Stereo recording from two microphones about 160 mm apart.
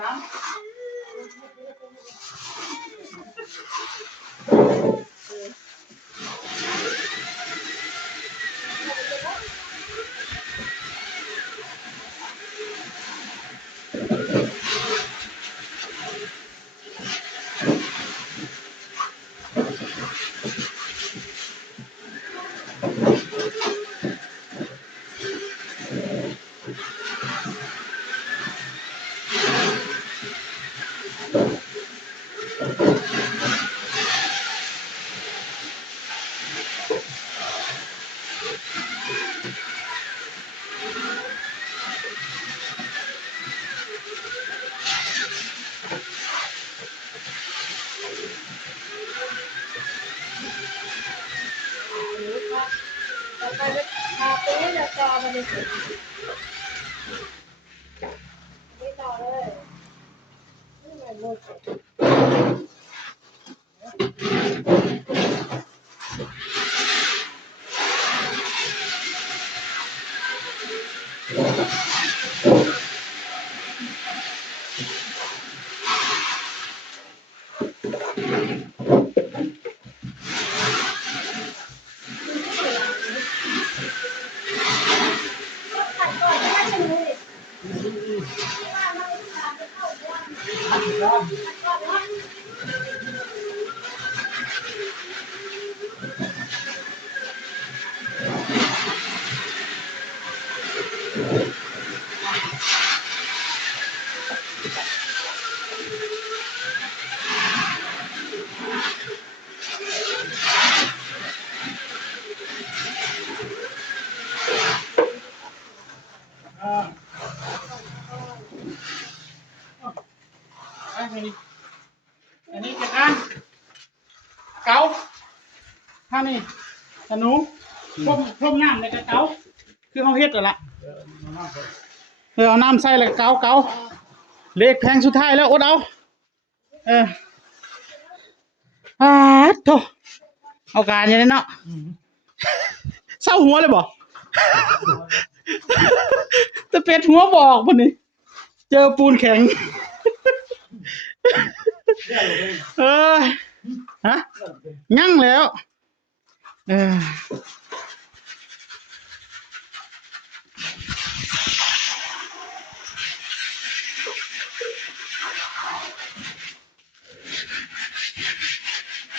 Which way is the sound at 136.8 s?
70° right (ahead or behind).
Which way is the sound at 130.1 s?
45° left (ahead or behind).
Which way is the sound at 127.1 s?
50° left (ahead or behind).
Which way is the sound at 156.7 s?
55° right (ahead or behind).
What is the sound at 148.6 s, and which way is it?
Speech, 30° right (ahead or behind).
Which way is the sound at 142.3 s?
45° right (ahead or behind).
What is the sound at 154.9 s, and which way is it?
Speech, 60° right (ahead or behind).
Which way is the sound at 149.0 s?
50° right (ahead or behind).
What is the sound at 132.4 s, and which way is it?
Speech, 40° right (ahead or behind).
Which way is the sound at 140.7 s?
10° left (ahead or behind).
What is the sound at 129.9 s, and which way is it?
Speech, 65° left (ahead or behind).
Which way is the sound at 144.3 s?
60° right (ahead or behind).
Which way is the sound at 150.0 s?
45° right (ahead or behind).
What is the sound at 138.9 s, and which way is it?
Speech, 15° right (ahead or behind).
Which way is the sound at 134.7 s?
25° right (ahead or behind).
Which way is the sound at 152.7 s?
40° right (ahead or behind).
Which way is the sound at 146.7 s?
Centre (ahead or behind).